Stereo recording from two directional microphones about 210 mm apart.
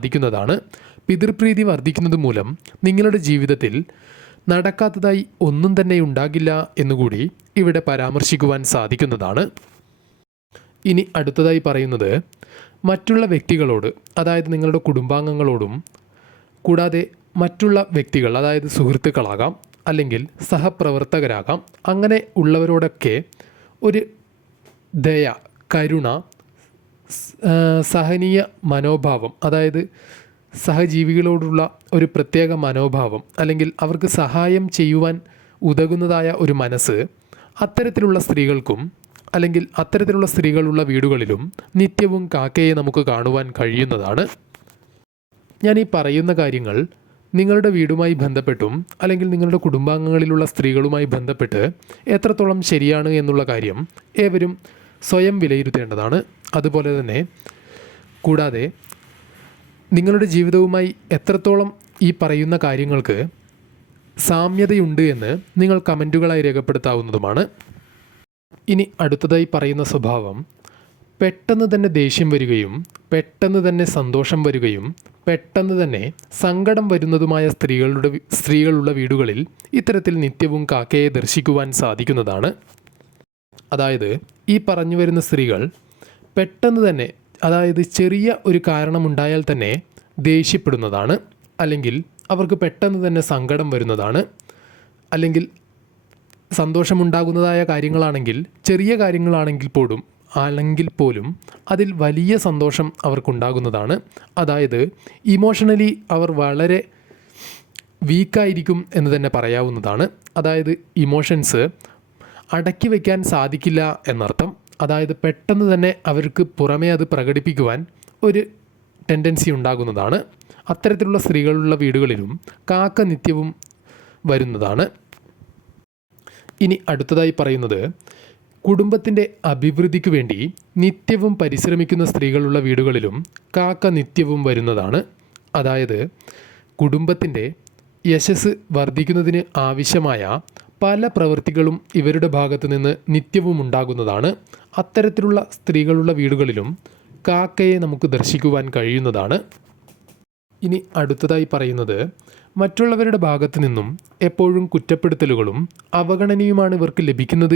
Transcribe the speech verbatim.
വർദ്ധിക്കുന്നതാണ്. പിതൃപ്രീതി വർദ്ധിക്കുന്നത് മൂലം നിങ്ങളുടെ ജീവിതത്തിൽ നടക്കാത്തതായി ഒന്നും തന്നെ ഉണ്ടാകില്ല എന്നുകൂടി ഇവിടെ പരാമർശിക്കുവാൻ സാധിക്കുന്നതാണ്. ഇനി അടുത്തതായി പറയുന്നത് മറ്റുള്ള വ്യക്തികളോട്, അതായത് നിങ്ങളുടെ കുടുംബാംഗങ്ങളോടും കൂടാതെ മറ്റുള്ള വ്യക്തികൾ, അതായത് സുഹൃത്തുക്കളാകാം അല്ലെങ്കിൽ സഹപ്രവർത്തകരാകാം, അങ്ങനെ ഉള്ളവരോടൊക്കെ ഒരു ദയ, കരുണ, സഹനീയ മനോഭാവം, അതായത് സഹജീവികളോടുള്ള ഒരു പ്രത്യേക മനോഭാവം അല്ലെങ്കിൽ അവർക്ക് സഹായം ചെയ്യുവാൻ ഉതകുന്നതായ ഒരു മനസ്സ് അത്തരത്തിലുള്ള സ്ത്രീകൾക്കും അല്ലെങ്കിൽ അത്തരത്തിലുള്ള സ്ത്രീകളുള്ള വീടുകളിലും നിത്യവും കാക്കയെ നമുക്ക് കാണുവാൻ കഴിയുന്നതാണ്. ഞാൻ ഈ പറയുന്ന കാര്യങ്ങൾ നിങ്ങളുടെ വീടുമായി ബന്ധപ്പെട്ടും അല്ലെങ്കിൽ നിങ്ങളുടെ കുടുംബാംഗങ്ങളിലുള്ള സ്ത്രീകളുമായി ബന്ധപ്പെട്ട് എത്രത്തോളം ശരിയാണ് എന്നുള്ള കാര്യം ഏവരും സ്വയം വിലയിരുത്തേണ്ടതാണ്. അതുപോലെ തന്നെ കൂടാതെ നിങ്ങളുടെ ജീവിതവുമായി എത്രത്തോളം ഈ പറയുന്ന കാര്യങ്ങൾക്ക് സാമ്യതയുണ്ട് എന്ന് നിങ്ങൾ കമൻറ്റുകളായി രേഖപ്പെടുത്താവുന്നതുമാണ്. ഇനി അടുത്തതായി പറയുന്ന സ്വഭാവം പെട്ടെന്ന് തന്നെ ദേഷ്യം വരികയും പെട്ടെന്ന് തന്നെ സന്തോഷം വരികയും പെട്ടെന്ന് തന്നെ സങ്കടം വരുന്നതുമായ സ്ത്രീകളുടെ സ്ത്രീകളുള്ള വീടുകളിൽ ഇത്തരത്തിൽ നിത്യവും കാക്കയെ ദർശിക്കുവാൻ സാധിക്കുന്നതാണ്. അതായത് ഈ പറഞ്ഞു വരുന്ന സ്ത്രീകൾ പെട്ടെന്ന് തന്നെ, അതായത് ചെറിയ ഒരു കാരണമുണ്ടായാൽ തന്നെ ദേഷ്യപ്പെടുന്നതാണ്, അല്ലെങ്കിൽ അവർക്ക് പെട്ടെന്ന് തന്നെ സങ്കടം വരുന്നതാണ്, അല്ലെങ്കിൽ സന്തോഷമുണ്ടാകുന്നതായ കാര്യങ്ങളാണെങ്കിൽ ചെറിയ കാര്യങ്ങളാണെങ്കിൽ പോലും അല്ലെങ്കിൽ പോലും അതിൽ വലിയ സന്തോഷം അവർക്കുണ്ടാകുന്നതാണ്. അതായത് ഇമോഷണലി അവർ വളരെ വീക്കായിരിക്കും എന്ന് തന്നെ പറയാവുന്നതാണ്. അതായത് ഇമോഷൻസ് അടക്കി വയ്ക്കാൻ സാധിക്കില്ല എന്നർത്ഥം. അതായത് പെട്ടെന്ന് തന്നെ അവർക്ക് പുറമേ അത് പ്രകടിപ്പിക്കുവാൻ ഒരു ടെൻഡൻസി ഉണ്ടാകുന്നതാണ്. അത്തരത്തിലുള്ള സ്ത്രീകളുള്ള വീടുകളിലും കാക്ക നിത്യവും വരുന്നതാണ്. ഇനി അടുത്തതായി പറയുന്നത് കുടുംബത്തിൻ്റെ അഭിവൃദ്ധിക്ക് വേണ്ടി നിത്യവും പരിശ്രമിക്കുന്ന സ്ത്രീകളുള്ള വീടുകളിലും കാക്ക നിത്യവും വരുന്നതാണ്. അതായത് കുടുംബത്തിൻ്റെ യശസ് വർദ്ധിക്കുന്നതിന് ആവശ്യമായ പല പ്രവൃത്തികളും ഇവരുടെ ഭാഗത്തു നിന്ന് നിത്യവും ഉണ്ടാകുന്നതാണ്. അത്തരത്തിലുള്ള സ്ത്രീകളുള്ള വീടുകളിലും കാക്കയെ നമുക്ക് ദർശിക്കുവാൻ കഴിയുന്നതാണ്. ഇനി അടുത്തതായി പറയുന്നത് മറ്റുള്ളവരുടെ ഭാഗത്തു നിന്നും എപ്പോഴും കുറ്റപ്പെടുത്തലുകളും അവഗണനയുമാണ് ഇവർക്ക് ലഭിക്കുന്നത്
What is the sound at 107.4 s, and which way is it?
Speech, 35° right (ahead or behind).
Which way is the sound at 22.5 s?
40° right (ahead or behind).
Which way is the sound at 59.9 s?
50° right (ahead or behind).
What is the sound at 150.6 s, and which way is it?
Speech, 30° right (ahead or behind).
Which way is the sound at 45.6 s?
40° right (ahead or behind).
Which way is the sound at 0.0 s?
45° right (ahead or behind).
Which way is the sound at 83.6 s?
35° right (ahead or behind).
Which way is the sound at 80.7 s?
50° right (ahead or behind).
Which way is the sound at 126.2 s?
35° right (ahead or behind).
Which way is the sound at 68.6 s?
35° right (ahead or behind).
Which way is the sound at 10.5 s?
40° right (ahead or behind).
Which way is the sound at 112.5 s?
40° right (ahead or behind).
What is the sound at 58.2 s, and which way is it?
Speech, 50° right (ahead or behind).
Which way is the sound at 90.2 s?
40° right (ahead or behind).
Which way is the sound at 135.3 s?
45° right (ahead or behind).